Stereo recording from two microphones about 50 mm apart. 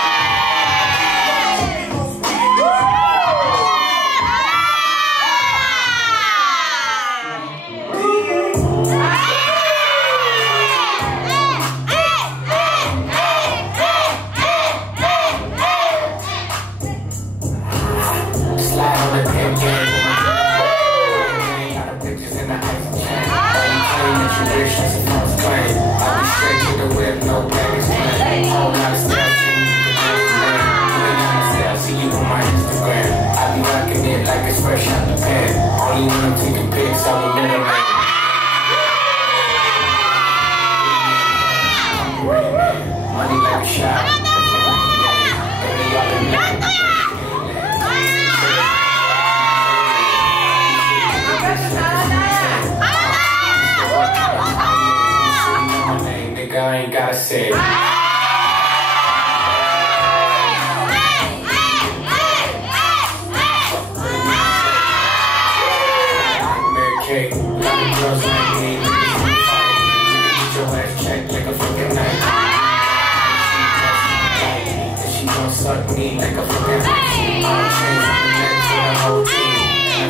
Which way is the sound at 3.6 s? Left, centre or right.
Centre.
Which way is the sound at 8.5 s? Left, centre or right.
Left.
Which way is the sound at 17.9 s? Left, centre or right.
Left.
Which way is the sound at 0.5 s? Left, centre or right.
Centre.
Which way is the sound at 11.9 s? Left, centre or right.
Centre.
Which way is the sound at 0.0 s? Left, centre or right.
Centre.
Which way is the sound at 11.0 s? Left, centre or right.
Centre.